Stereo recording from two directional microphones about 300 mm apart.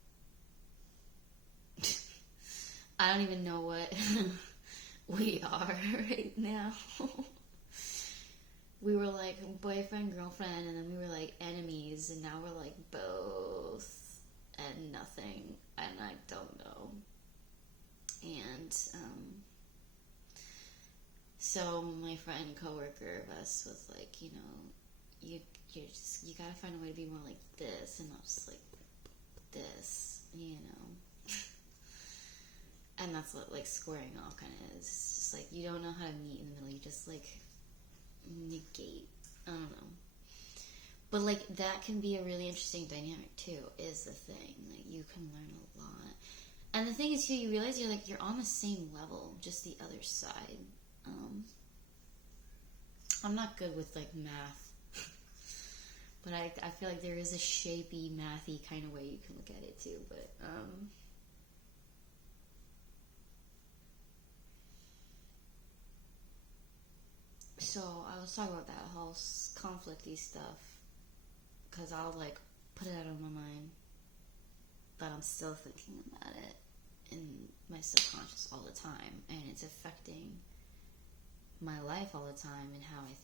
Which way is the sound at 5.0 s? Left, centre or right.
Centre.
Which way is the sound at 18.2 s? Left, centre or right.
Centre.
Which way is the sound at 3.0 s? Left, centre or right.
Centre.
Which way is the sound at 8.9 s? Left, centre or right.
Centre.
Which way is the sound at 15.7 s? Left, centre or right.
Centre.